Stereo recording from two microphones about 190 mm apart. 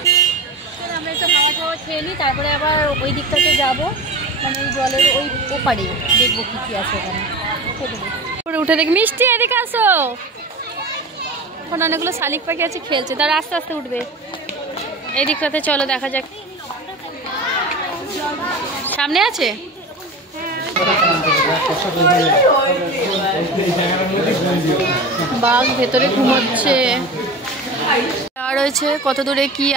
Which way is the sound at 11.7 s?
15° right (ahead or behind).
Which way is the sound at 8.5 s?
10° right (ahead or behind).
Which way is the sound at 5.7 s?
Centre (ahead or behind).